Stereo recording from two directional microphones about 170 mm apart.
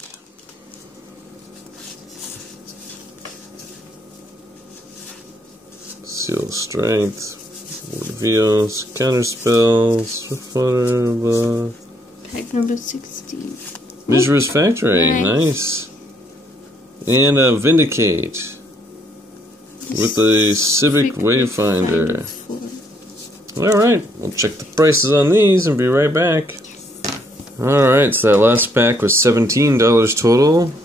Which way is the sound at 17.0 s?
15° right (ahead or behind).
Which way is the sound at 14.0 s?
15° right (ahead or behind).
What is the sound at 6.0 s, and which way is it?
Speech, 15° right (ahead or behind).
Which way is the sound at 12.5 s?
50° left (ahead or behind).